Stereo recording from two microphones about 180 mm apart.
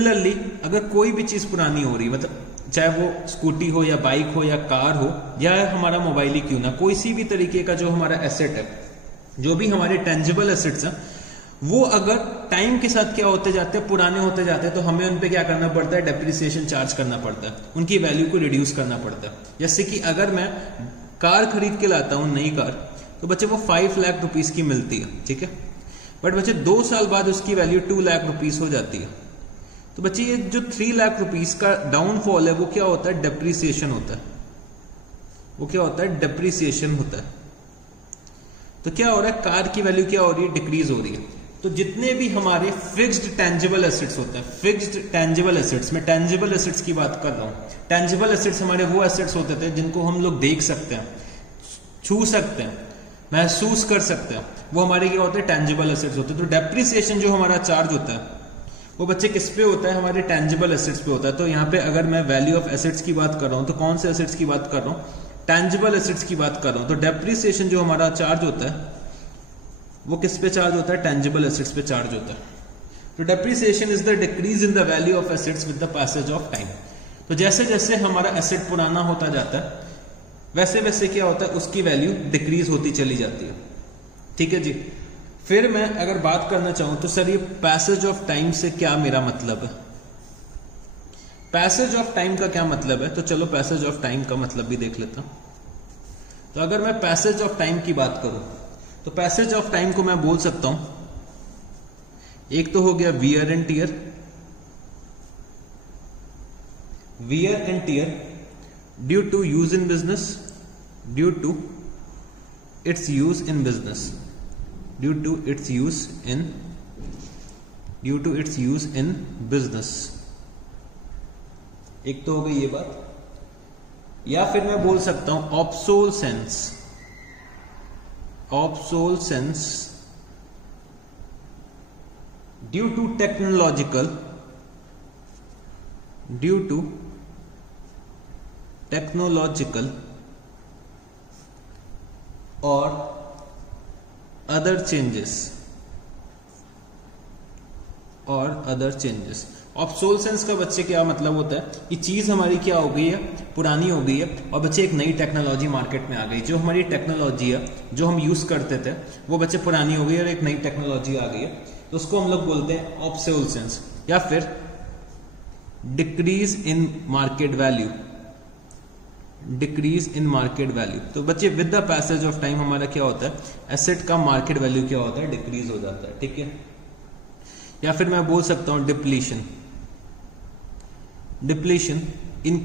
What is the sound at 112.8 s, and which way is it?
A man's voice, 60° right (ahead or behind).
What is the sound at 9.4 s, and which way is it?
A man's voice, 60° right (ahead or behind).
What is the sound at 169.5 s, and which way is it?
A man's voice, 55° right (ahead or behind).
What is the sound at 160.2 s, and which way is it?
A man's voice, 50° right (ahead or behind).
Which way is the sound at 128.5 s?
60° right (ahead or behind).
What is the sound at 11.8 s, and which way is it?
A man's voice, 50° right (ahead or behind).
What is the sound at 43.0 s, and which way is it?
A man's voice, 55° right (ahead or behind).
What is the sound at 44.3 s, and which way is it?
A man's voice, 45° right (ahead or behind).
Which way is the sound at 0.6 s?
50° right (ahead or behind).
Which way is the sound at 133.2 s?
55° right (ahead or behind).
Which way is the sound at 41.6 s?
40° right (ahead or behind).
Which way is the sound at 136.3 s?
55° right (ahead or behind).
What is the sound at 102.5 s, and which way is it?
A man's voice, 60° right (ahead or behind).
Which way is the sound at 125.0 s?
60° right (ahead or behind).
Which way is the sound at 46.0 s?
50° right (ahead or behind).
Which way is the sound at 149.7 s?
50° right (ahead or behind).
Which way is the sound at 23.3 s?
55° right (ahead or behind).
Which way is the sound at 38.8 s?
55° right (ahead or behind).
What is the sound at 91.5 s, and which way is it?
A man's voice, 50° right (ahead or behind).